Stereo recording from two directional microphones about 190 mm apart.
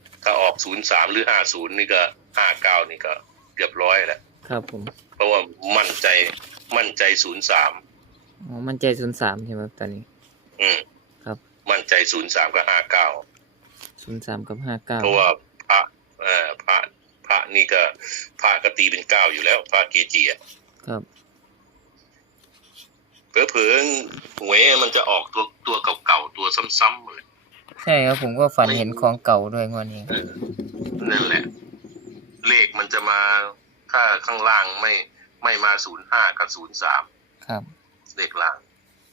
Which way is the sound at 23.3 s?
45° right (ahead or behind).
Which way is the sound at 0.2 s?
40° right (ahead or behind).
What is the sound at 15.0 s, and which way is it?
A man's voice, 40° right (ahead or behind).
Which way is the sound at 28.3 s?
40° right (ahead or behind).